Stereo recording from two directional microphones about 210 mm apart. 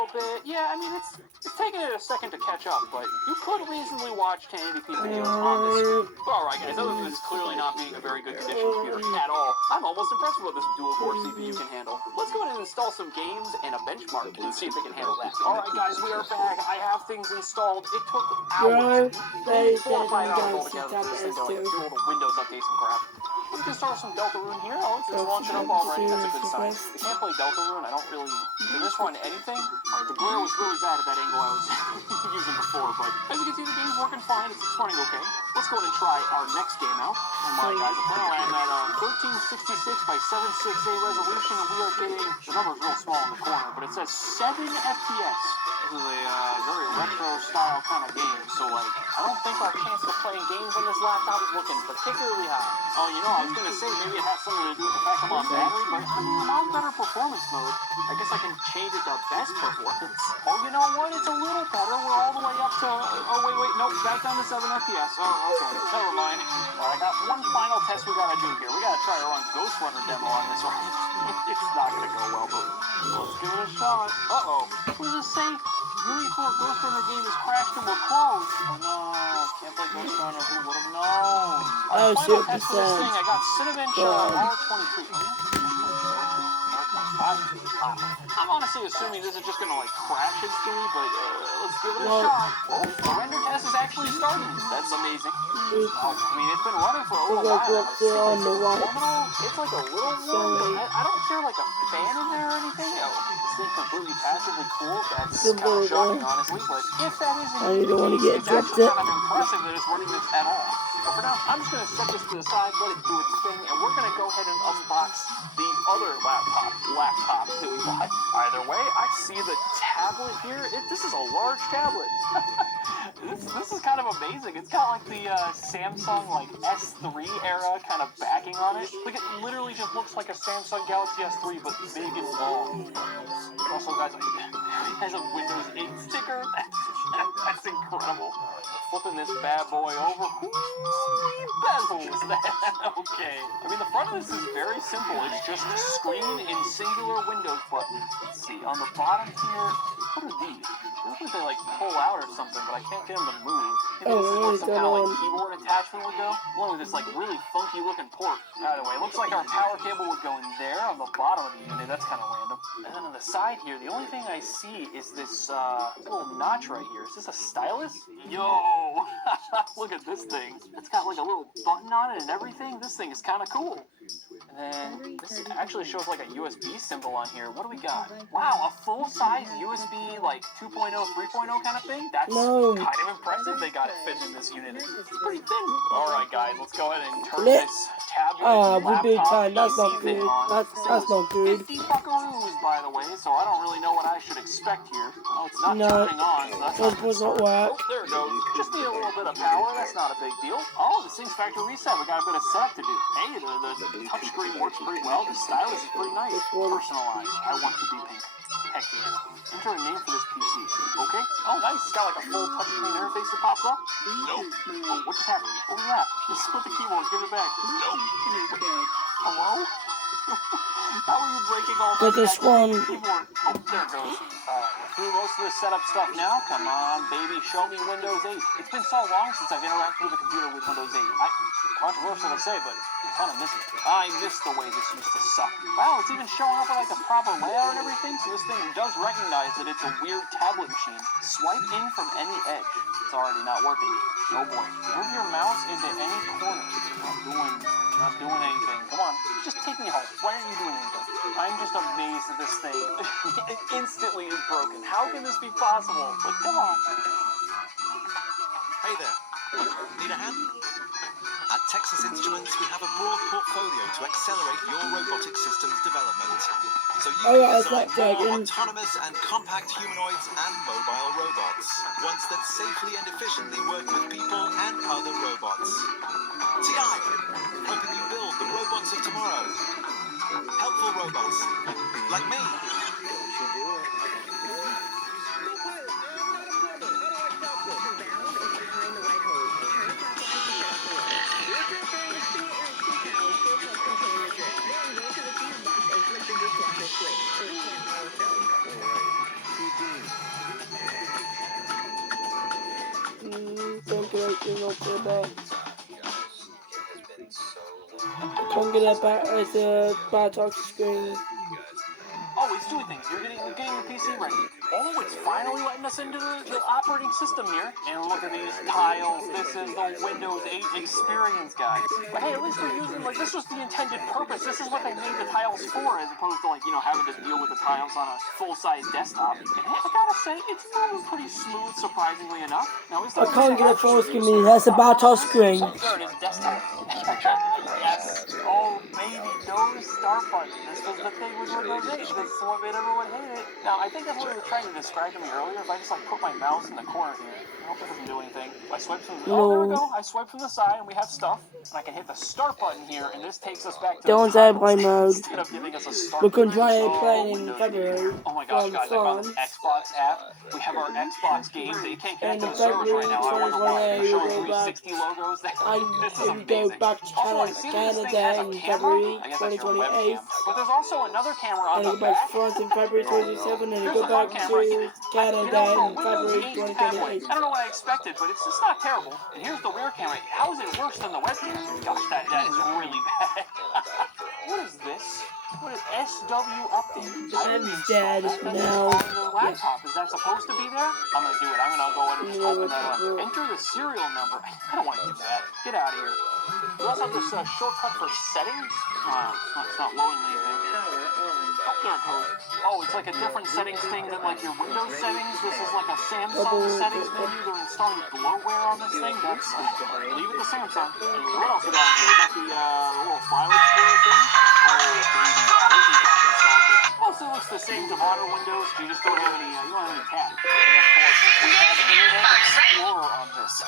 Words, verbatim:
bit. Yeah, I mean, it's it's taking it a second to catch up, but you could reasonably watch ten eighty p videos on this screen. But alright guys, other than this clearly not being a very good condition computer at all, I'm almost impressed with what this dual-core C P U can handle. Let's go ahead and install some games and a benchmark and see if they can handle that. Alright guys, we are back. I have things installed. It took hours, maybe four or five hours altogether for this thing to do all the Windows updates and crap. Let's just start some Deltarune here. Oh, it's launch it up already. That's a good sign. They can't play Deltarune. I don't really... Did this run anything? Alright, the glare was really bad at that angle I was using before, but as you can see, the game's working fine. It's, it's running okay. Let's go ahead and try our next game out. Oh my guys, apparently I'm at uh, thirteen sixty-six by seven sixty-eight resolution, and we are getting... The number's real small in the corner, but it says seven F P S. This is a uh, very retro-style kind of game, so like, I don't think our chance of playing games on this laptop is looking particularly high. Oh, you know, I was gonna say maybe it has something to do with the fact I'm on battery, but I'm on better performance mode. I guess I can change it to best performance. Oh, you know what? It's a little better. We're all the way up to... Oh, wait, wait, nope, back down to seven F P S. Oh, okay, never mind. Alright, I got one final test we gotta do here. We gotta try to run Ghost Runner demo on this one. It's not gonna go well, but let's give it a shot. Uh-oh. What does this say? Yuri four Ghost Runner game is crashed and we're closed. Oh no, can't play Ghost Runner. Who would have known? Our oh, final test for this thing, I got Cinebench uh, R twenty-three. I'm honestly assuming this is just gonna like crash instantly, but uh, let's give it a well, shot. Oh, the render test is actually starting. That's amazing. Oh, I mean, it's been running for a little while. It's, it's, on the it's like a little warm. I, I don't hear like a fan in there or anything. Oh, this thing completely passively cool. That's kind of shocking, honestly. But if that isn't, I don't want to get it's actually kind of impressive that it's running this at all. But for now, I'm just going to set this to the side, let it do its thing, and we're going to go ahead and unbox the other laptop, laptop that we bought. Either way, I see the tablet here. It, this is a large tablet. this, this is kind of amazing. It's got like the uh, Samsung like S three era kind of backing on it. Like it literally just looks like a Samsung Galaxy S three, but big and long. Also, guys, it has a Windows eight sticker. That's incredible. Flipping this bad boy over. Bezels. Okay. I mean, the front of this is very simple. It's just a screen and singular Windows button. Let's see. On the bottom here, what are these? They look like they like pull out or something, but I can't get them to move. Maybe this is where some kind of like keyboard attachment would go. Along with this like really funky looking port. Either way, it looks like our power cable would go in there on the bottom of the unit. That's kind of random. And then on the side here, the only thing I see is this uh, little notch right here. Is this a stylus? Yo! Look at this thing. It's got like a little button on it and everything. This thing is kind of cool. And then this actually shows like a U S B symbol on here. What do we got? Wow, a full-size U S B like two point oh, three point oh kind of thing? That's no. kind of impressive they got it fit in this unit. It's pretty thin. Alright guys, let's go ahead and turn this tablet uh, laptop That's not good. That's, that's not good. fifty buckaroos, by the way, so I don't really know what I should expect here. Oh, it's not no. turning on, so that's not good. Oh, there it goes. Just need a little bit of power. That's not a big deal. Oh, this thing's factory reset. We got a bit of setup to do. Hey, the, the, the touchscreen works pretty well. The stylus is pretty nice. Personalized. I want to be pink. Heck yeah. Enter a name for this P C. Okay. Oh, nice. It's got like a full touchscreen interface that pops up. Nope. Oh, what just happened? What was that? Just split the keyboard. Give it back. Nope. Hello? How are you breaking all this? With this one. Keyboard? Oh, there it goes. Alright, we're through most of the setup stuff now. Come on, baby, show me Windows eight. It's been so long since I've interacted with a computer with Windows eight. I, controversial to say, but I kind of miss it. I miss the way this used to suck. Wow, it's even showing up with like a proper layout and everything, so this thing does recognize that it's a weird tablet machine. Swipe in from any edge. It's already not working. Oh boy. Move your mouse into any corner. Not doing, not doing anything. Come on, just take me home. Why aren't you doing anything? I'm just amazed at this thing. It instantly is broken. How can this be possible? But come on. Hey there. Need a hand? At Texas Instruments, we have a broad portfolio to accelerate your robotic systems development. So you oh, can design more autonomous and compact humanoids and mobile robots. Ones that safely and efficiently work with people and other robots. T I, helping you build the robots of tomorrow. Helpful robots, like me. Can't get that back as a bad touch screen. Always do things. You're getting, you're getting the P C ready. Oh, it's finally letting us into the, the operating system here. And look at these tiles. This is the Windows eight experience, guys. But hey, at least we're using, like, this was the intended purpose. This is what they made the tiles for, as opposed to, like, you know, having to deal with the tiles on a full-size desktop. And hey, I gotta say, it's moving pretty smooth, surprisingly enough. Now, is there I can't get a full screen. That's a bad touch screen. Oh, there it is, desktop. Yes. Oh, baby, no start button. This was the thing with Windows eight. This is what made everyone hate it. Now, I think that's what we were trying to describe to me earlier. If I just, like, put my mouse in the corner here, I hope it doesn't do anything. I swipe from the... Oh, there we go. I swipe from the side, and we have stuff. And I can hit the start button here, and this takes us back to... Don't say play mode. Instead of giving us a start button. We can try it playing in February. Oh my gosh, guys, I found this Xbox app. We have our Xbox games. They can't connect to the servers right now. I wonder why. They're showing three sixty logos. This is amazing. Also, I see this thing has a camera. I guess that's your webcam. But there's also another camera on the back. In February twenty-seventh, and go back to Canada in February twenty twenty-eight. I don't know what I expected, but it's just not terrible. And here's the rear camera. How is it worse than the webcam? Gosh, that, that is really bad. What is this? What is S W update? I'm dead now. On the laptop. Is that supposed to be there? I'm gonna do it. I'm gonna go ahead and just open that up. Enter the serial number. I don't want to do that. Get out of here. We also have this uh, shortcut for settings. Uh, it's not, it's not loading anything. Oh, there it goes. Oh, it's like a different settings thing than like your Windows settings. This is like a Samsung settings menu. They're installing bloatware on this thing. That's uh, leave it to Samsung. And what else we got here? We got the uh, little file explorer thing. Oh, baby, yeah, this is got installed. It also looks the same to modern Windows. You just don't have any. Uh, you don't have any tabs. And of course, we have Internet Explorer on this.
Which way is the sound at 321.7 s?
10° left (ahead or behind).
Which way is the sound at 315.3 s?
10° left (ahead or behind).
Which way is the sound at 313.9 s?
10° left (ahead or behind).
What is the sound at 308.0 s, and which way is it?
Speech, 30° left (ahead or behind).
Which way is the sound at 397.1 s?
10° left (ahead or behind).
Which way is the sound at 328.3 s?
10° left (ahead or behind).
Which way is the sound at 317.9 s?
30° left (ahead or behind).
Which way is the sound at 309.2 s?
35° right (ahead or behind).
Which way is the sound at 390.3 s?
10° left (ahead or behind).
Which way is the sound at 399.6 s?
10° left (ahead or behind).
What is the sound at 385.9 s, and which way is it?
Speech, 10° left (ahead or behind).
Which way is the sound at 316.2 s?
30° left (ahead or behind).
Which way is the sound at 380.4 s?
30° left (ahead or behind).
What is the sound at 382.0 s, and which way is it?
Speech, 10° left (ahead or behind).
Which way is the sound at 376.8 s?
10° left (ahead or behind).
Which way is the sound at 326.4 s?
10° left (ahead or behind).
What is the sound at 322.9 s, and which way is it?
Speech, 10° left (ahead or behind).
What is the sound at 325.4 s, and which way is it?
Speech, 30° left (ahead or behind).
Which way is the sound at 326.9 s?
30° left (ahead or behind).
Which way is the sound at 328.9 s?
25° left (ahead or behind).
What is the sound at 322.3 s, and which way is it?
Speech, 30° left (ahead or behind).